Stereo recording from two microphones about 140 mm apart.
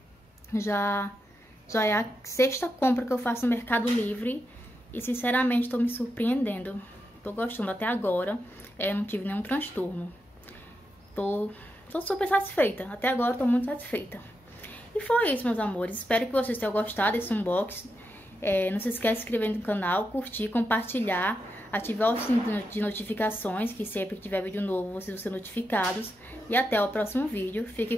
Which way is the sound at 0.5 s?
20° left (ahead or behind).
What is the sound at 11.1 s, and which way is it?
Speech, 10° left (ahead or behind).